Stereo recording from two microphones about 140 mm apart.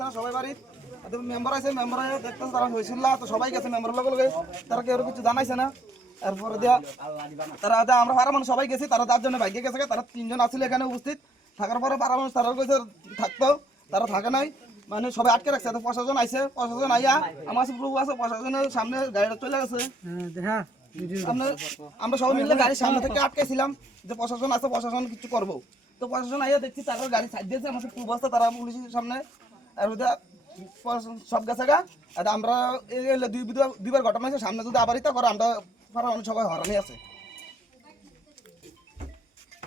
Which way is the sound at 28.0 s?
30° left (ahead or behind).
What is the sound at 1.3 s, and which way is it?
Speech, 25° left (ahead or behind).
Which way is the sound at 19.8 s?
10° left (ahead or behind).